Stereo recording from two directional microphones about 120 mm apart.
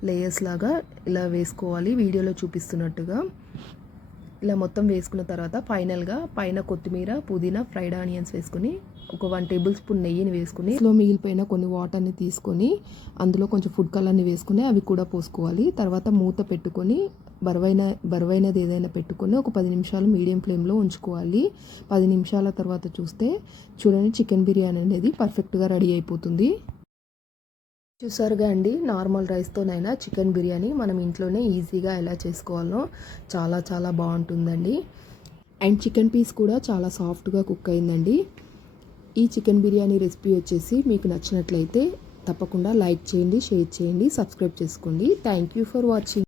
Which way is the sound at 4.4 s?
20° left (ahead or behind).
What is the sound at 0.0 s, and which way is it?
Speech, 25° left (ahead or behind).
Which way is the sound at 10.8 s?
45° left (ahead or behind).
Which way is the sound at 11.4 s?
35° left (ahead or behind).